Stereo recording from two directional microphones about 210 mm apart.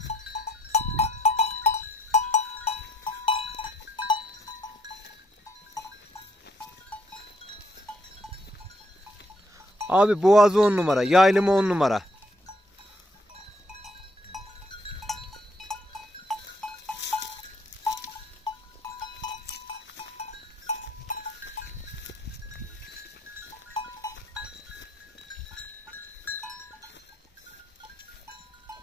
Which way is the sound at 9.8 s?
5° right (ahead or behind).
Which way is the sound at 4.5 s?
20° left (ahead or behind).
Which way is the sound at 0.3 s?
35° left (ahead or behind).